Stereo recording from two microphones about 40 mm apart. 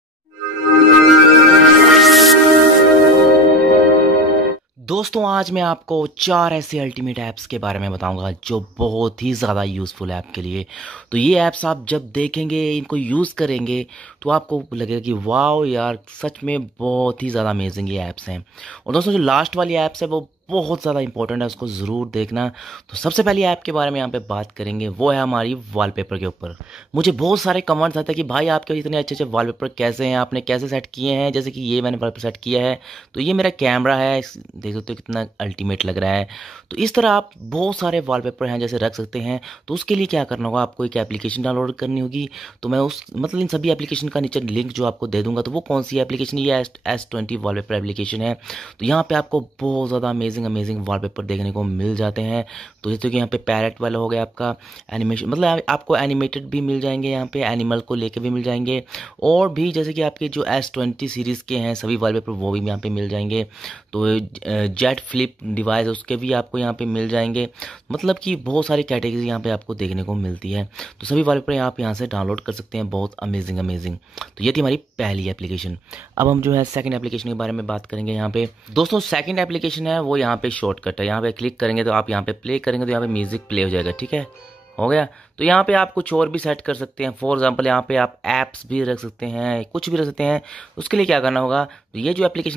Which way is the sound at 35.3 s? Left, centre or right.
Centre.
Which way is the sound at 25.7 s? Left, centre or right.
Centre.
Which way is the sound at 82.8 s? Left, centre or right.
Left.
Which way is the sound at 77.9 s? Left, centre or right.
Left.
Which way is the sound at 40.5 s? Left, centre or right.
Centre.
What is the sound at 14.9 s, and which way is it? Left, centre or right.
Speech, centre.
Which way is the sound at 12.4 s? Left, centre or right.
Centre.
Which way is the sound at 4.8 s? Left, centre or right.
Centre.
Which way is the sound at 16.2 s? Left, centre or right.
Left.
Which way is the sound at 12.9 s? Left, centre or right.
Left.